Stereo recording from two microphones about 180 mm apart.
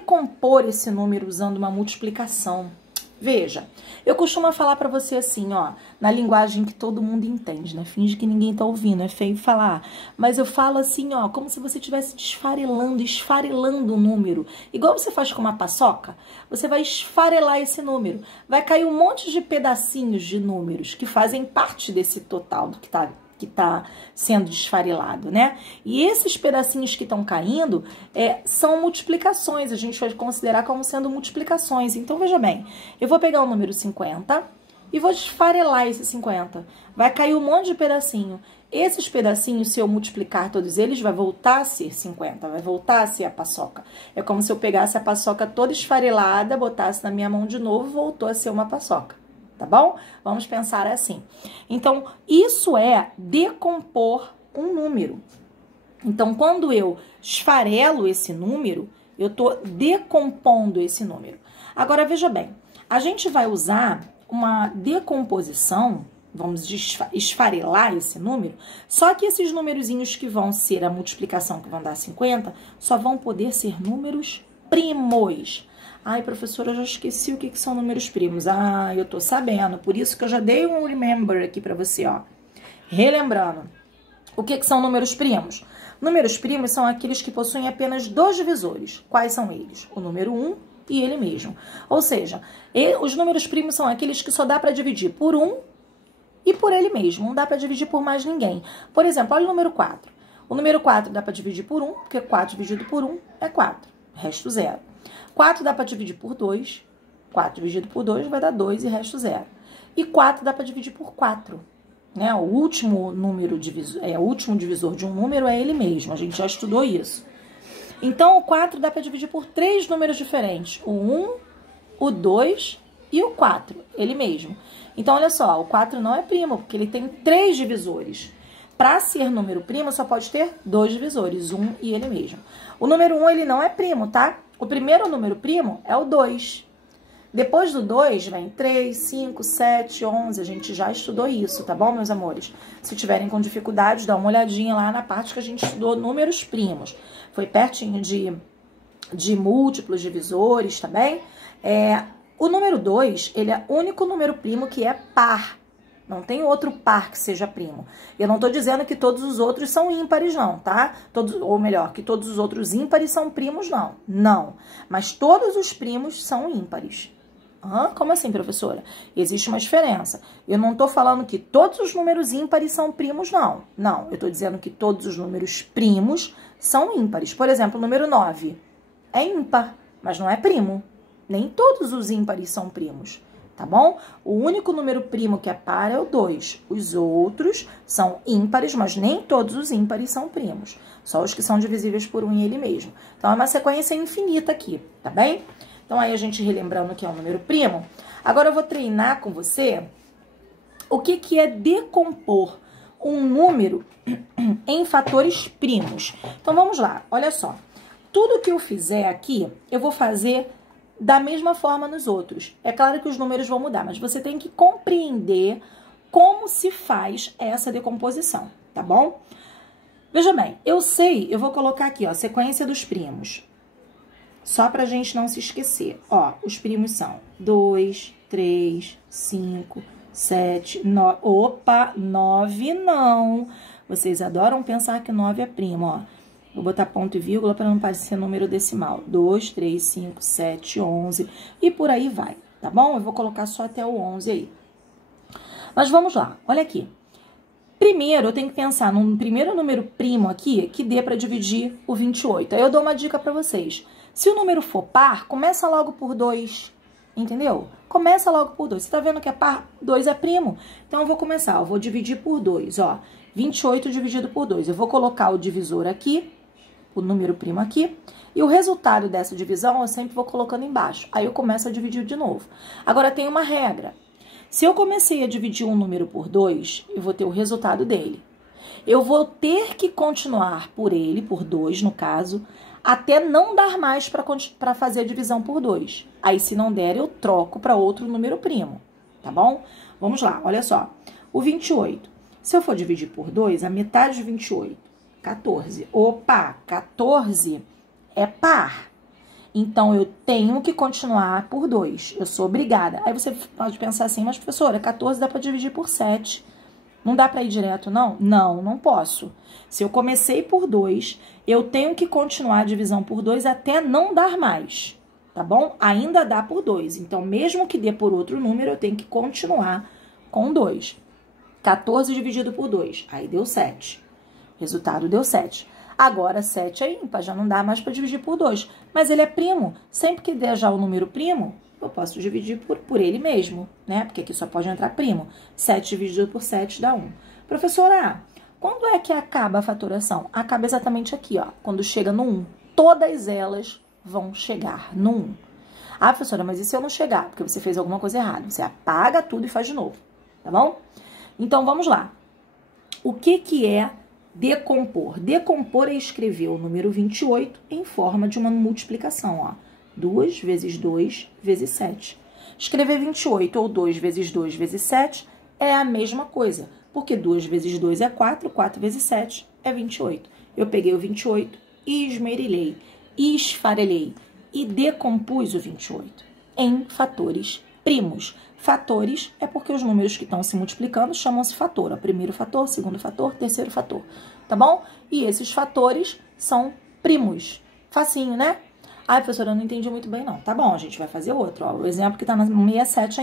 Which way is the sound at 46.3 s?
25° right (ahead or behind).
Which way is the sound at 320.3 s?
25° right (ahead or behind).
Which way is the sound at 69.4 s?
30° right (ahead or behind).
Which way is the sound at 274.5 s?
35° right (ahead or behind).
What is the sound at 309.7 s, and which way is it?
Speech, 35° right (ahead or behind).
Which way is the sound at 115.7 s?
25° right (ahead or behind).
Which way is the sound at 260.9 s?
50° right (ahead or behind).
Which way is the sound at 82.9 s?
35° right (ahead or behind).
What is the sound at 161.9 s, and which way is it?
A woman's voice, 15° right (ahead or behind).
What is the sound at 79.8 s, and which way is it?
Speech, 50° right (ahead or behind).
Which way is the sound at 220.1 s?
30° right (ahead or behind).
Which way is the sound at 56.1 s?
25° right (ahead or behind).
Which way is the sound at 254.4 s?
30° right (ahead or behind).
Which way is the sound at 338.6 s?
30° right (ahead or behind).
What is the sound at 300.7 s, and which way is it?
Speech, 25° right (ahead or behind).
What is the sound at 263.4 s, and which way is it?
A woman's voice, 25° right (ahead or behind).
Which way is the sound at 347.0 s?
20° right (ahead or behind).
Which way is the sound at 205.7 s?
40° right (ahead or behind).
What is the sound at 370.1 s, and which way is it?
A woman's voice, 45° right (ahead or behind).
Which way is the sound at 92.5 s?
25° right (ahead or behind).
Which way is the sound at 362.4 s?
25° right (ahead or behind).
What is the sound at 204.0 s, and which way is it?
Speech, 35° right (ahead or behind).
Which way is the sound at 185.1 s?
20° right (ahead or behind).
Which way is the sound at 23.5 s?
30° right (ahead or behind).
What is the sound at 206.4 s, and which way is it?
Speech, 20° right (ahead or behind).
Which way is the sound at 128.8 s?
30° right (ahead or behind).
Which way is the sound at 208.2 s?
25° right (ahead or behind).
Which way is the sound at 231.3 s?
45° right (ahead or behind).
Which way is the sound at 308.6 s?
15° right (ahead or behind).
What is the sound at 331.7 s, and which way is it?
A woman's voice, 50° right (ahead or behind).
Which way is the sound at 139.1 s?
20° right (ahead or behind).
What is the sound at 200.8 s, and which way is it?
Speech, 25° right (ahead or behind).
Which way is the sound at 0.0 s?
25° right (ahead or behind).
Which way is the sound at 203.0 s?
25° right (ahead or behind).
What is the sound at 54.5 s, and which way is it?
Speech, 20° right (ahead or behind).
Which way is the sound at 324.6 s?
20° right (ahead or behind).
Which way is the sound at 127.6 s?
50° right (ahead or behind).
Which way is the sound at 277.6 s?
25° right (ahead or behind).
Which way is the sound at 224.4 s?
45° right (ahead or behind).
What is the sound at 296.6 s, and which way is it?
Speech, 25° right (ahead or behind).